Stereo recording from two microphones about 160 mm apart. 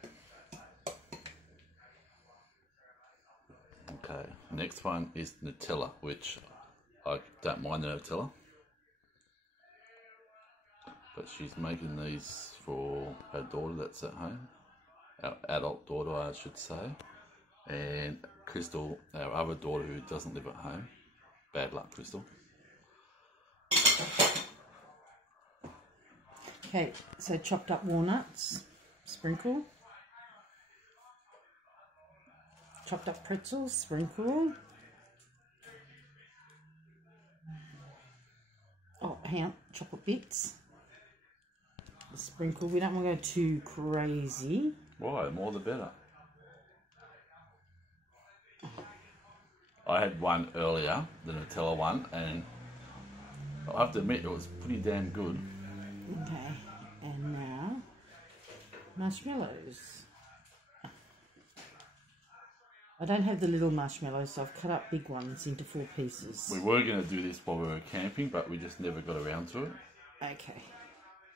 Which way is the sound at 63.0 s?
45° right (ahead or behind).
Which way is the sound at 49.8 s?
15° right (ahead or behind).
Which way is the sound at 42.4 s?
45° right (ahead or behind).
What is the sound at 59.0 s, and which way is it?
Speech, 40° right (ahead or behind).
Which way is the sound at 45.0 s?
10° right (ahead or behind).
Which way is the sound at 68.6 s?
35° left (ahead or behind).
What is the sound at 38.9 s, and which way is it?
Speech, 35° right (ahead or behind).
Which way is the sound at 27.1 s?
55° right (ahead or behind).